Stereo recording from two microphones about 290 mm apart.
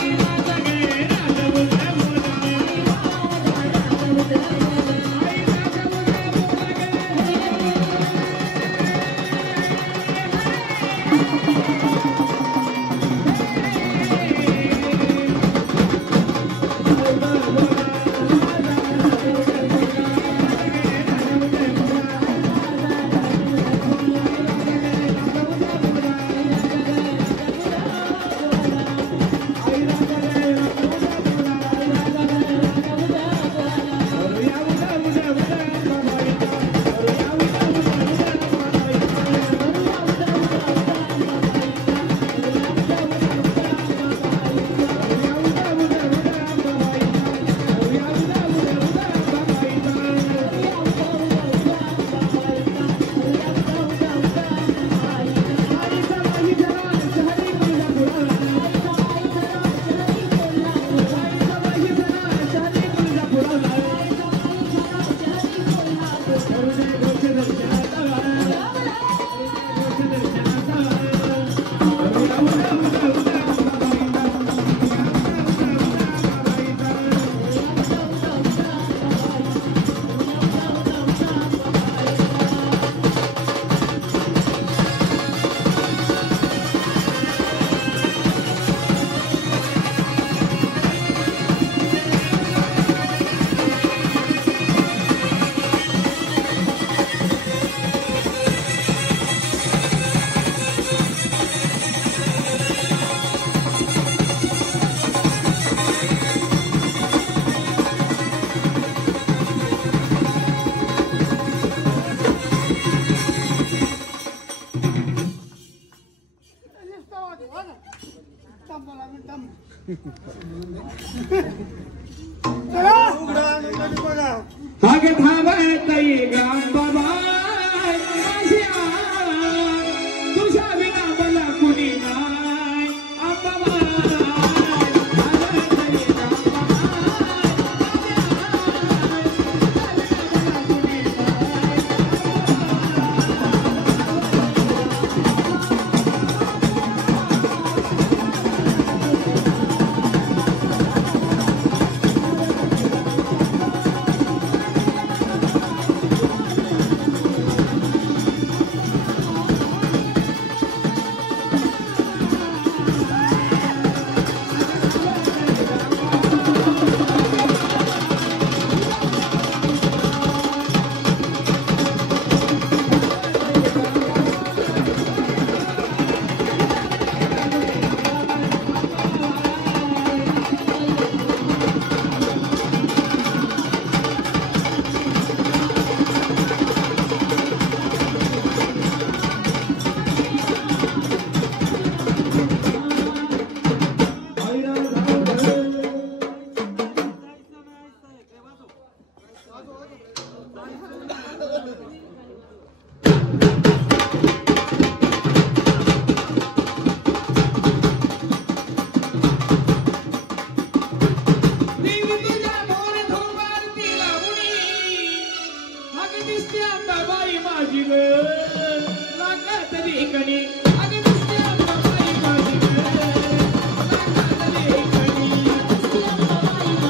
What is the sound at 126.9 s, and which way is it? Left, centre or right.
Music, right.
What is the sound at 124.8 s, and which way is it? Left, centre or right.
A man's voice, right.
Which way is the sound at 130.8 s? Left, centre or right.
Right.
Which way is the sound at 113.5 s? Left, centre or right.
Right.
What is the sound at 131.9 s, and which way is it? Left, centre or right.
Music, right.